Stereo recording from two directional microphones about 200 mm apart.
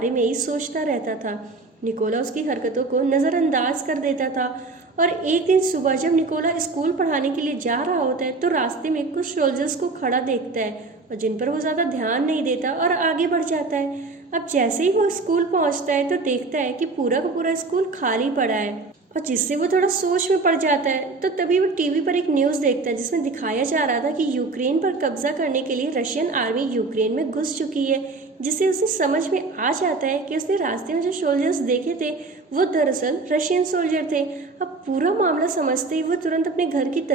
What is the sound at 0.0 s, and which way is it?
A woman's voice, 40° right (ahead or behind).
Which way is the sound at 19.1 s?
40° right (ahead or behind).